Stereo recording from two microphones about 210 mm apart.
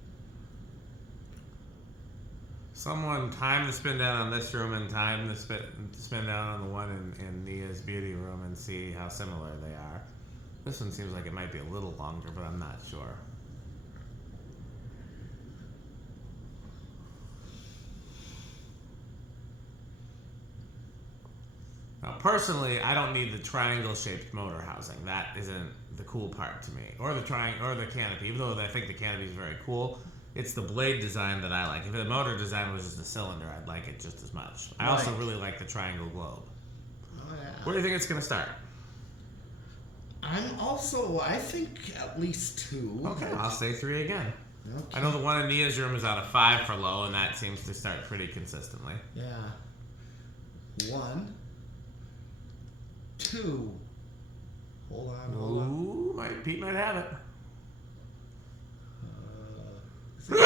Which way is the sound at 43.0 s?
15° right (ahead or behind).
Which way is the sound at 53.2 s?
60° left (ahead or behind).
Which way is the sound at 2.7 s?
15° right (ahead or behind).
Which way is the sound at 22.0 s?
15° right (ahead or behind).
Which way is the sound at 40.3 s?
60° left (ahead or behind).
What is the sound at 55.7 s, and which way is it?
A man's voice, 15° right (ahead or behind).